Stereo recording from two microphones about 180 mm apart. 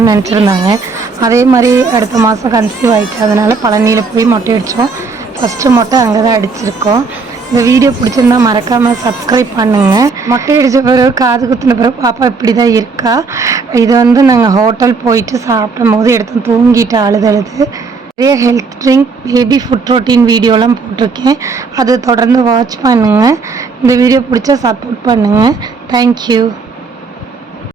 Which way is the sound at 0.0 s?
20° right (ahead or behind).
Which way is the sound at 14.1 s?
20° right (ahead or behind).